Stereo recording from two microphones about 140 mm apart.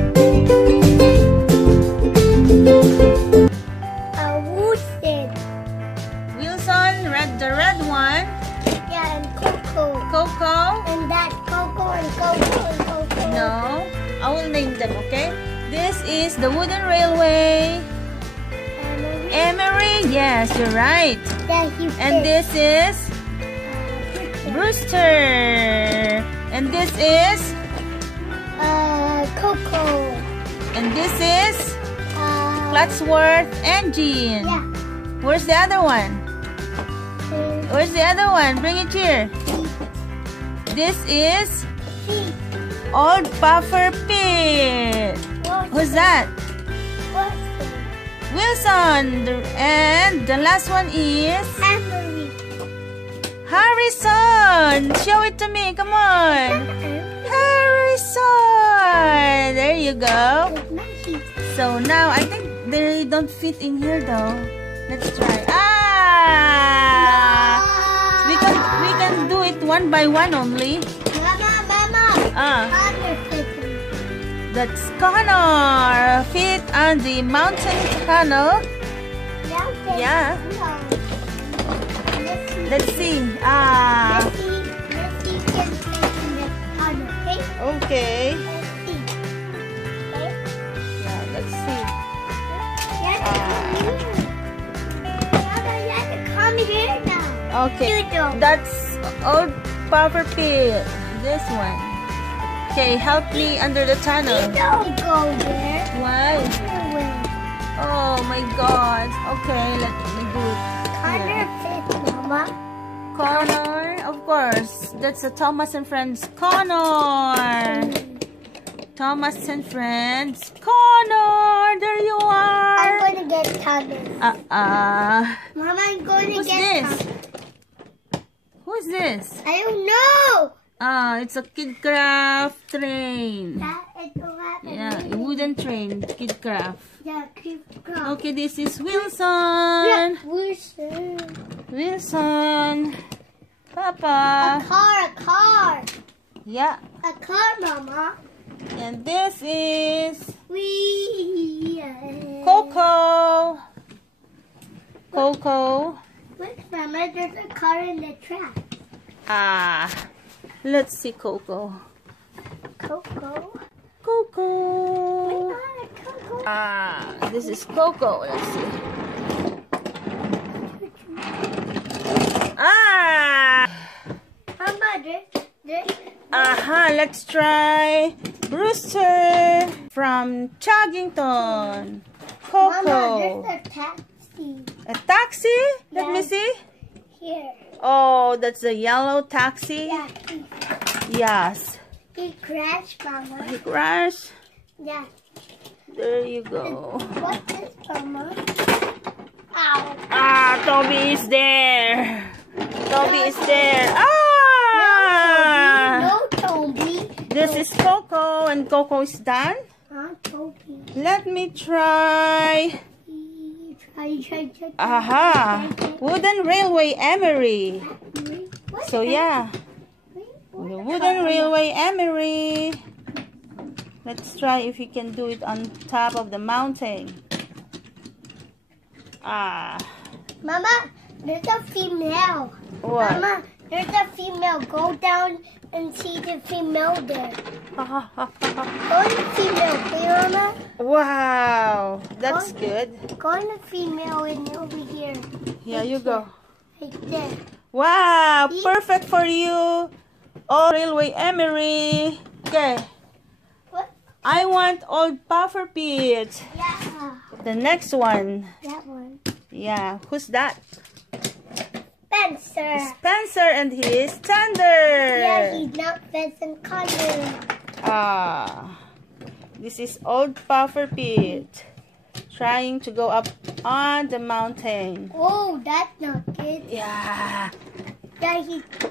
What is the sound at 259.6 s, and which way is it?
A child's voice, 5° left (ahead or behind).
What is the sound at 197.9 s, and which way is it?
A child's voice, 40° left (ahead or behind).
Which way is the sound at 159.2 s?
20° right (ahead or behind).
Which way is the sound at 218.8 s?
10° left (ahead or behind).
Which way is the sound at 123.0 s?
20° right (ahead or behind).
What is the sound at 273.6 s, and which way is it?
Speech, 10° left (ahead or behind).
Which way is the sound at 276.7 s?
10° left (ahead or behind).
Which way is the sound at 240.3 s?
30° right (ahead or behind).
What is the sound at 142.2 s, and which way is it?
Female singing, 15° right (ahead or behind).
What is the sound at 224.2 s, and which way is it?
Speech, 15° left (ahead or behind).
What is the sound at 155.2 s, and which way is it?
Speech, 20° right (ahead or behind).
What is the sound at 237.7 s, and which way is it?
Speech, 5° left (ahead or behind).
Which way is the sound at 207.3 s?
15° right (ahead or behind).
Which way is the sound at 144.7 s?
45° right (ahead or behind).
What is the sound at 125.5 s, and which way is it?
A woman's voice, 90° right.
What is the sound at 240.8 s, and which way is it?
Speech, centre (ahead or behind).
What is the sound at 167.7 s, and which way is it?
Speech, 30° right (ahead or behind).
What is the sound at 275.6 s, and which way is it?
A child's voice, 60° left (ahead or behind).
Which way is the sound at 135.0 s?
5° right (ahead or behind).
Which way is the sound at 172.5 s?
15° right (ahead or behind).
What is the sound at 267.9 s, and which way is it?
Speech, 10° left (ahead or behind).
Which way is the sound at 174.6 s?
5° right (ahead or behind).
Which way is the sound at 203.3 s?
5° left (ahead or behind).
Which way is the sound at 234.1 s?
20° right (ahead or behind).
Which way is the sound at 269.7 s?
10° left (ahead or behind).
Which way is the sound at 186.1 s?
5° left (ahead or behind).